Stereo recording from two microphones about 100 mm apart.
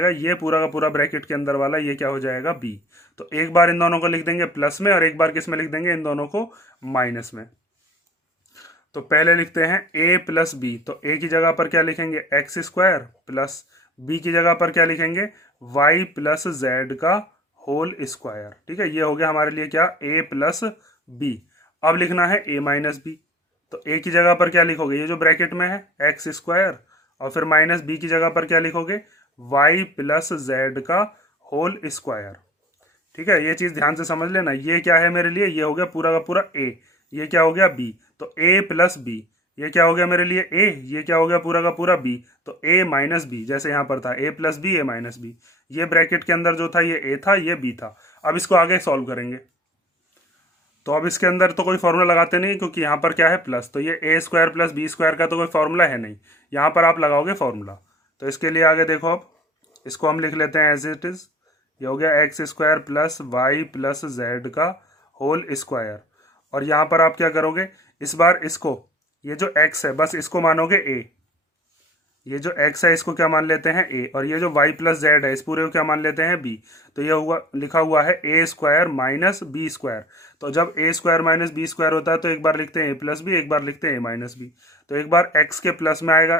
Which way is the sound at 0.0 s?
30° left (ahead or behind).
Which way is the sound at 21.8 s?
30° left (ahead or behind).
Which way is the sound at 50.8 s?
30° left (ahead or behind).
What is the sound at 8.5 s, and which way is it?
Speech, 35° left (ahead or behind).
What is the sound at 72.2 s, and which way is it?
Speech, 35° left (ahead or behind).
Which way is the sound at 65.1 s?
35° left (ahead or behind).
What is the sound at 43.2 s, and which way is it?
Speech, 35° left (ahead or behind).